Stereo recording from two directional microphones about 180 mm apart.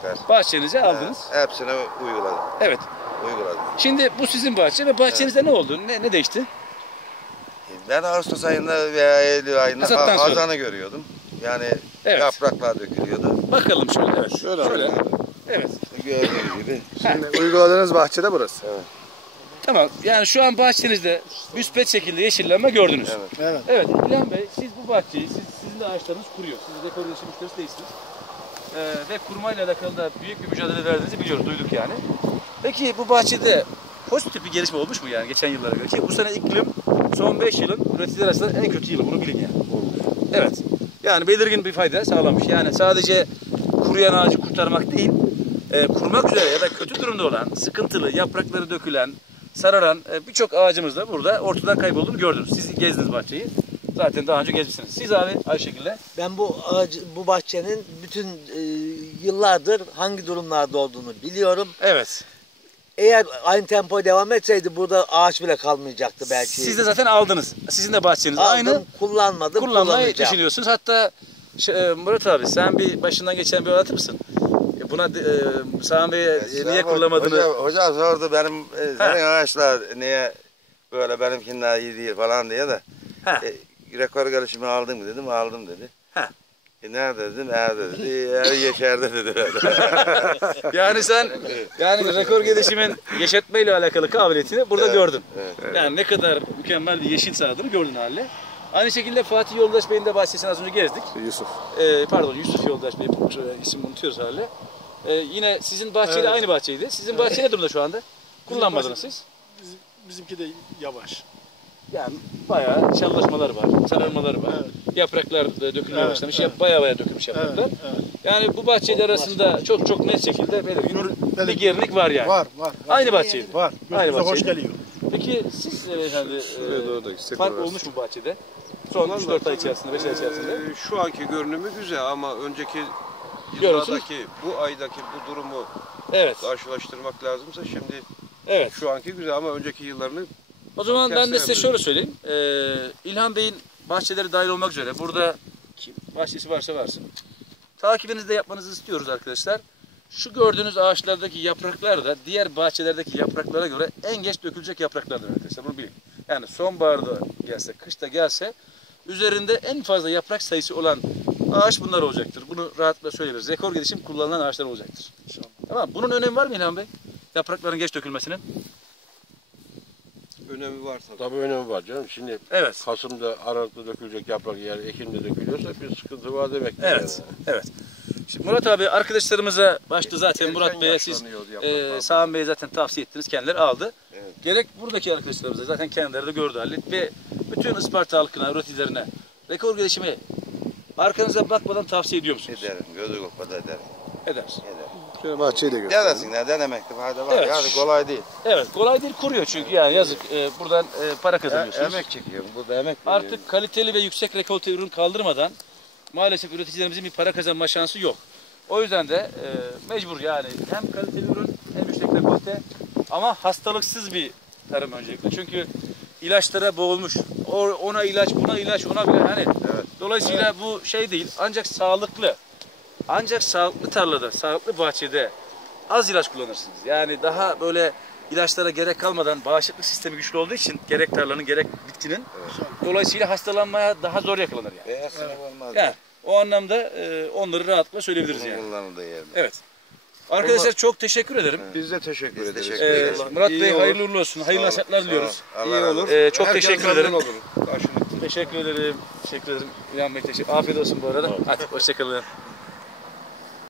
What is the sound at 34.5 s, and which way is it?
Speech, centre (ahead or behind).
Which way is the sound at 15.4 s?
50° right (ahead or behind).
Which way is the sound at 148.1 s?
10° left (ahead or behind).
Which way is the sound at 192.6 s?
10° right (ahead or behind).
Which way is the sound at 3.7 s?
50° left (ahead or behind).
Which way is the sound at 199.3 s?
10° left (ahead or behind).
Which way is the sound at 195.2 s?
30° right (ahead or behind).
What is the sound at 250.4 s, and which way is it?
Speech, 20° left (ahead or behind).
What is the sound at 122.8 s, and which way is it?
Speech, 10° left (ahead or behind).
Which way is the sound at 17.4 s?
20° right (ahead or behind).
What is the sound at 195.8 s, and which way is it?
Speech, centre (ahead or behind).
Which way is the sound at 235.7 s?
35° right (ahead or behind).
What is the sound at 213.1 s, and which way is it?
Speech, 10° right (ahead or behind).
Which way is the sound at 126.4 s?
25° right (ahead or behind).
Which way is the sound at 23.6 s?
55° right (ahead or behind).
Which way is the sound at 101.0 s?
20° right (ahead or behind).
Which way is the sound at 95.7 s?
45° left (ahead or behind).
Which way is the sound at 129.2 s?
15° left (ahead or behind).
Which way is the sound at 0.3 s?
50° left (ahead or behind).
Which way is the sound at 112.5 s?
15° left (ahead or behind).